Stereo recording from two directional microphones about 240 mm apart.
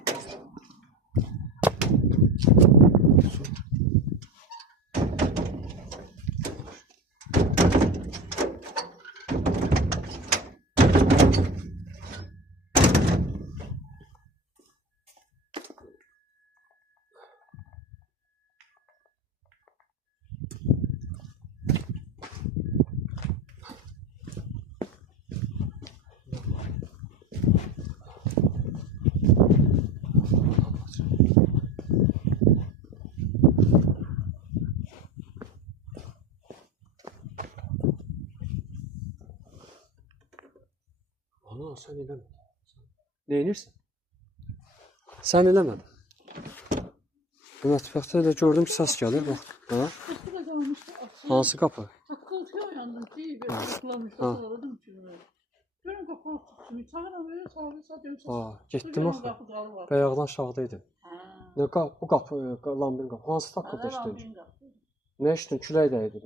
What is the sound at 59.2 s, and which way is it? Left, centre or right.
Speech, right.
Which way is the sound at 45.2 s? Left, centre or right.
Right.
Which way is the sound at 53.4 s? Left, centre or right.
Centre.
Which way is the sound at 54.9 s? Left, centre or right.
Right.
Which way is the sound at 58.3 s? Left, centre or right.
Centre.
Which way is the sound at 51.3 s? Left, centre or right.
Centre.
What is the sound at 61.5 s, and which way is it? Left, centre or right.
Speech, centre.